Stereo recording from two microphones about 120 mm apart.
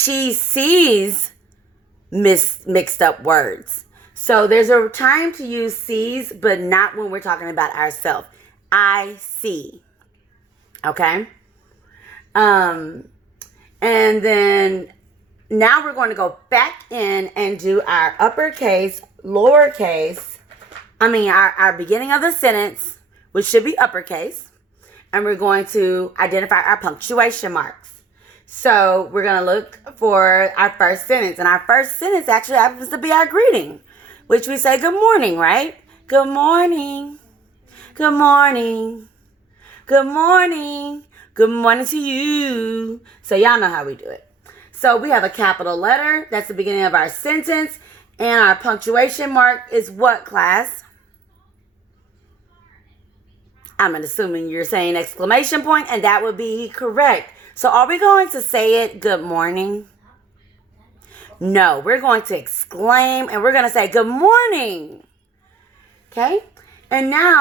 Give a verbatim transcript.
she sees mis- mixed up words. So there's a time to use sees, but not when we're talking about ourselves. I see. Okay? Um, and then now we're going to go back in and do our uppercase, lowercase, I mean our, our beginning of the sentence, which should be uppercase. And we're going to identify our punctuation marks. So we're going to look for our first sentence. And our first sentence actually happens to be our greeting, which we say good morning, right? Good morning. Good morning. Good morning. Good morning to you. So y'all know how we do it. So we have a capital letter. That's the beginning of our sentence. And our punctuation mark is what, class? I'm assuming you're saying exclamation point, and that would be correct. So are we going to say it good morning? No, we're going to exclaim, and we're going to say good morning. Okay? And now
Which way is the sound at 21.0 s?
10° left (ahead or behind).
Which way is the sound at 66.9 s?
20° left (ahead or behind).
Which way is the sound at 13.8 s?
20° left (ahead or behind).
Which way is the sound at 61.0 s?
15° left (ahead or behind).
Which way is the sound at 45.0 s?
15° left (ahead or behind).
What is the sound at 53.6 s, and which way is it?
A woman's voice, 15° left (ahead or behind).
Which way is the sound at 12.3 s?
20° left (ahead or behind).